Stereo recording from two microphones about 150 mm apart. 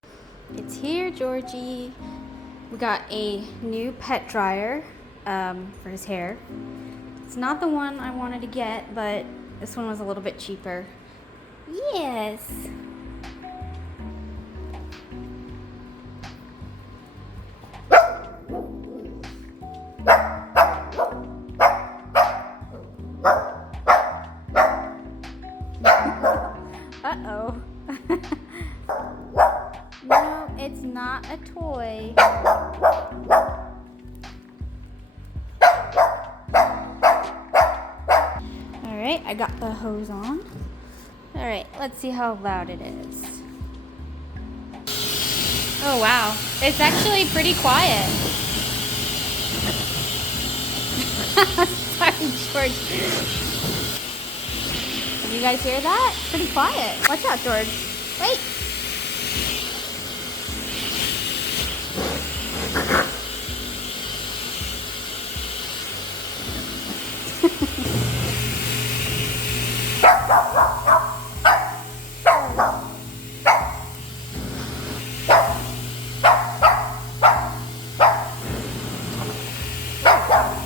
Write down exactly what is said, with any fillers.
It's here, Georgie. We got a new pet dryer um, for his hair. It's not the one I wanted to get, but this one was a little bit cheaper. Yes. Uh-oh. No, it's not a toy. Alright, I got the hose on. Alright, let's see how loud it is. Oh wow, it's actually pretty quiet. Sorry, George. Did you guys hear that? Pretty quiet. Watch out, George. Wait.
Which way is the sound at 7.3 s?
5° left (ahead or behind).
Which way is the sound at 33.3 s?
10° left (ahead or behind).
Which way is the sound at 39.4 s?
25° left (ahead or behind).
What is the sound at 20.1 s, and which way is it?
Music, 15° left (ahead or behind).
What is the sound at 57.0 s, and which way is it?
Speech, 15° left (ahead or behind).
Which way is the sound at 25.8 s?
35° left (ahead or behind).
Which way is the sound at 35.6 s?
25° left (ahead or behind).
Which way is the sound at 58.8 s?
90° left.